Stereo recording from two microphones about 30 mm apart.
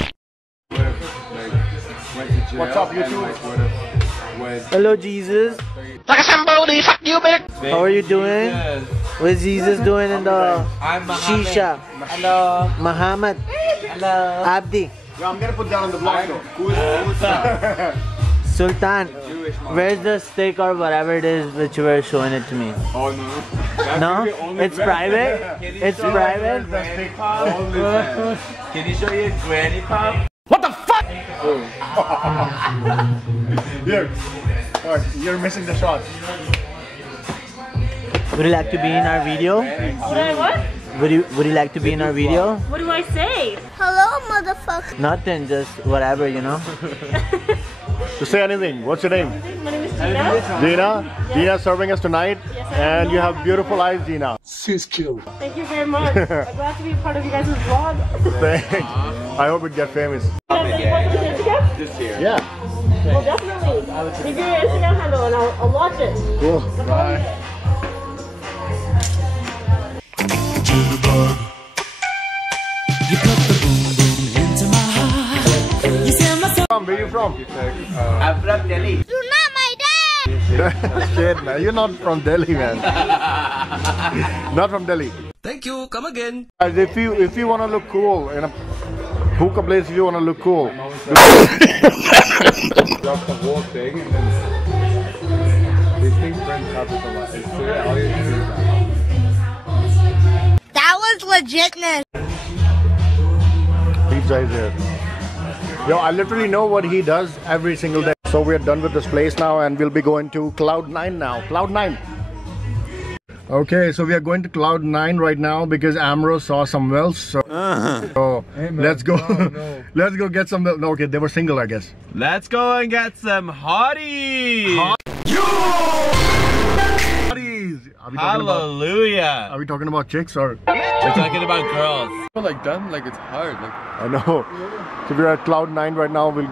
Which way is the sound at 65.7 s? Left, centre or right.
Centre.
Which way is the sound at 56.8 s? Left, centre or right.
Right.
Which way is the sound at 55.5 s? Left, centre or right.
Centre.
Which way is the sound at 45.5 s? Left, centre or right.
Centre.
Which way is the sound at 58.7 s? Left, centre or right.
Centre.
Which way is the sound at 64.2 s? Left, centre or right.
Centre.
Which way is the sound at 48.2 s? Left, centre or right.
Centre.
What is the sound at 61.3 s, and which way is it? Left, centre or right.
Music, centre.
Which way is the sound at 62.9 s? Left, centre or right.
Centre.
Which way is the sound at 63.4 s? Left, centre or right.
Centre.